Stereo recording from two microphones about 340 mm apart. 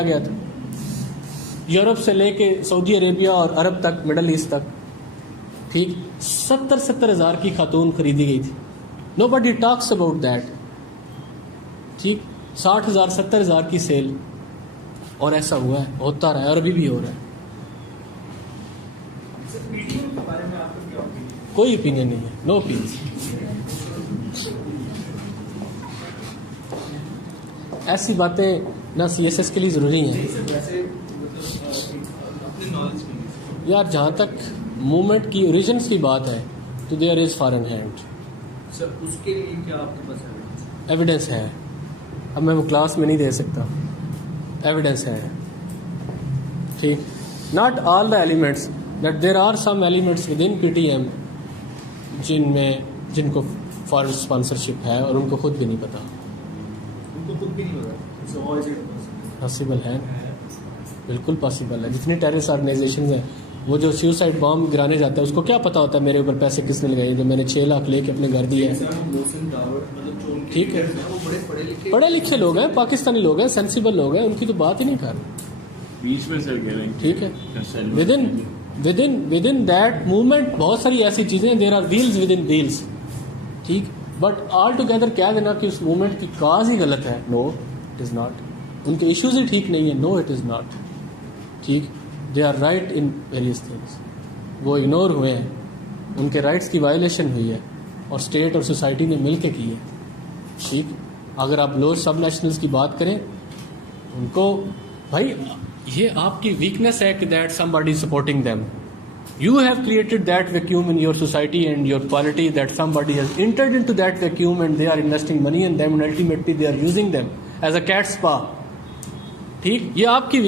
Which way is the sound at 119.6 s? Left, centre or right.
Centre.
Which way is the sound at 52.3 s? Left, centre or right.
Centre.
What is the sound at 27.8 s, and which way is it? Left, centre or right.
Speech, centre.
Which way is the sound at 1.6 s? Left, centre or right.
Centre.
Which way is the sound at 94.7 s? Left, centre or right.
Centre.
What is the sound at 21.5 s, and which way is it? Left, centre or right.
A man's voice, centre.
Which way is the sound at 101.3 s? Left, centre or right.
Centre.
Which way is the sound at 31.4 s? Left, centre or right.
Centre.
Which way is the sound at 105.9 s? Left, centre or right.
Right.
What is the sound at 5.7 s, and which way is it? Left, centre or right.
A man's voice, centre.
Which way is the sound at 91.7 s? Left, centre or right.
Centre.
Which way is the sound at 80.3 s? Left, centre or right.
Centre.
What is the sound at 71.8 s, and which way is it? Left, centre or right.
A man's voice, centre.